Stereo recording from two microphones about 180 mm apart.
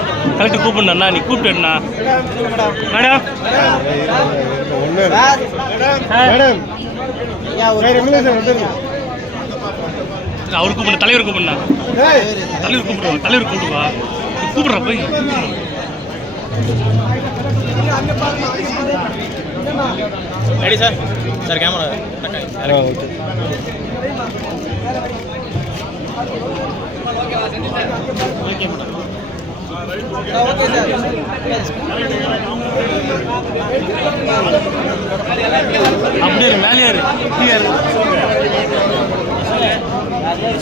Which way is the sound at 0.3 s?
5° right (ahead or behind).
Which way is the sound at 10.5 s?
Centre (ahead or behind).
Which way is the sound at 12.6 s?
5° right (ahead or behind).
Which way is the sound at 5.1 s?
20° left (ahead or behind).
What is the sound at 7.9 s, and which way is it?
Speech, 55° left (ahead or behind).